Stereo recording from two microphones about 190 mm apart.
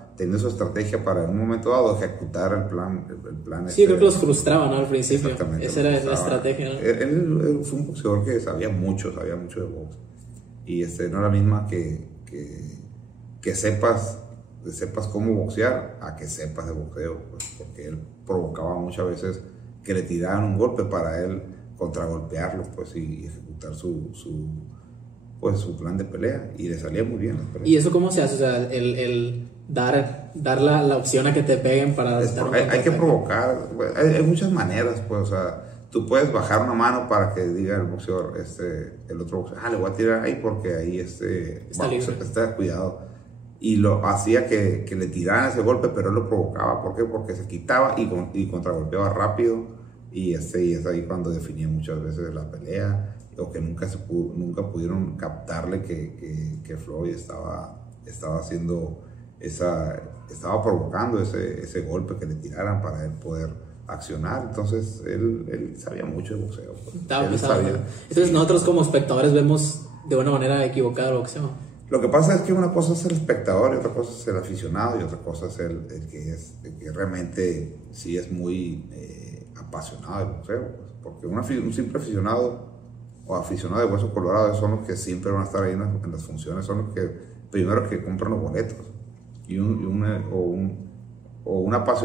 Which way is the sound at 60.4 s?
5° left (ahead or behind).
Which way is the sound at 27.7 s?
35° right (ahead or behind).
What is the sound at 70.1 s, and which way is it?
A man's voice, 35° right (ahead or behind).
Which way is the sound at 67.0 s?
40° right (ahead or behind).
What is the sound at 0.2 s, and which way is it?
Speech, centre (ahead or behind).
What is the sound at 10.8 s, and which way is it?
Speech, centre (ahead or behind).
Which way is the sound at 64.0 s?
Centre (ahead or behind).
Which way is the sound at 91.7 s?
Centre (ahead or behind).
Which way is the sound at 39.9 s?
5° left (ahead or behind).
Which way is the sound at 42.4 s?
5° left (ahead or behind).